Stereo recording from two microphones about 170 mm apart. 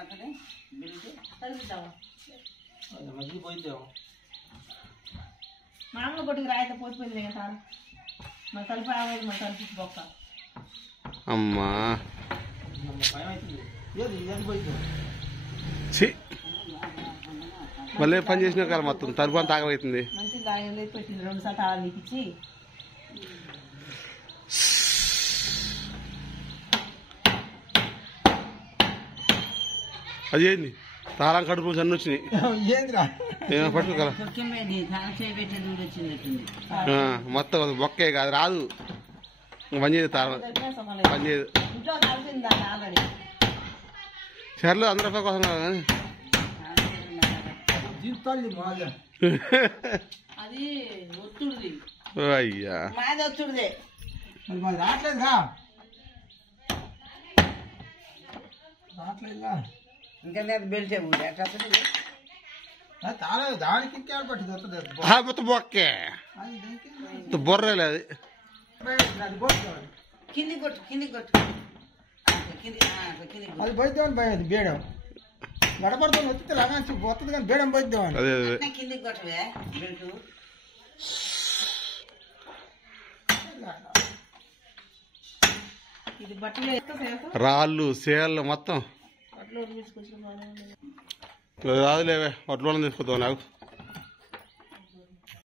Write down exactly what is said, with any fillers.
Ada beli deh. Tadi tahu. Ada magi boy deh. Mangga bodoh gerai itu poin poin dengan tar. Masal pawai masal fish boka. Amma. Amma pawai itu. Ya dia boy deh. Si. Boleh panjangnya kalau matun. Taruhan tak kau itu deh. Nanti gaya le pasti dalam satu hari kecil. Ajay नहीं तारां कड़ू में सन्नोच नहीं ये इंद्रा ये फटू करा कुछ में नहीं तारां से बैठे दूर चिन्ह चिन्ह हाँ मत तो बक्के का राजू बंजे तारां बंजे जो तारां से इंदा नालड़ी चलो अंदर पे कौन ना जीता ली माजा अरे ओतुर दी वाइया माजा ओतुर दे माजा रात ले था रात ले ला इनका नेट बेल्ट है वो ऐसा तो नहीं है तारा दाढ़ी की क्या पट्टी तो दे हाँ वो तो बक्के तो बोर रहे ले किन्हीं कोट किन्हीं कोट किन्हीं हाँ किन्हीं कोट अरे बैठ जाओ बैठ बैठो बड़ा बड़ा तो होती तो लगा चुप बहुत तो kan बैठ बैठ जाओ अपने किन्हीं कोट है बेल्टू ఇది బట్టలు ఎత్త రాళ్ళు సేళ్ళు మొత్తం రాదులేవే అట్లా తీసుకొద్దాం నాకు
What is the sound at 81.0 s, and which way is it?
Speech, 25° left (ahead or behind).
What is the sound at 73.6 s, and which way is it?
Speech, 50° left (ahead or behind).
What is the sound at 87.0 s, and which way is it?
A man's voice, centre (ahead or behind).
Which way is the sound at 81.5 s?
10° left (ahead or behind).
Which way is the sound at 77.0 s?
50° left (ahead or behind).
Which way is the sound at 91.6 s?
5° right (ahead or behind).